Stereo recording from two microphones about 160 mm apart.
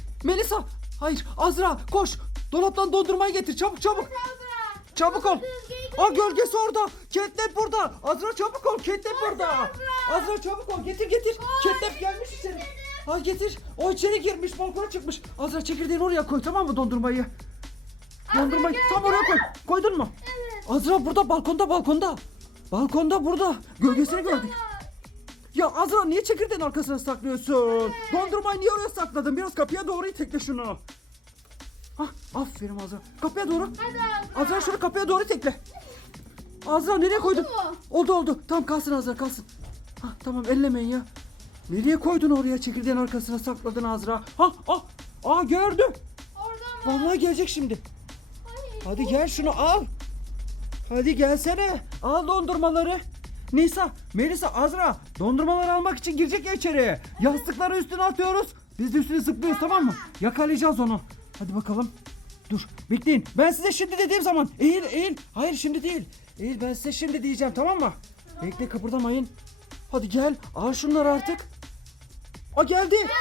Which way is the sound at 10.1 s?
45° left (ahead or behind).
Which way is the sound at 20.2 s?
Centre (ahead or behind).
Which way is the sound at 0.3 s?
30° left (ahead or behind).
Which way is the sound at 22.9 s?
30° left (ahead or behind).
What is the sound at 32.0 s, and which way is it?
Speech, 25° left (ahead or behind).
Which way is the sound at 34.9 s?
20° left (ahead or behind).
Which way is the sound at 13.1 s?
40° left (ahead or behind).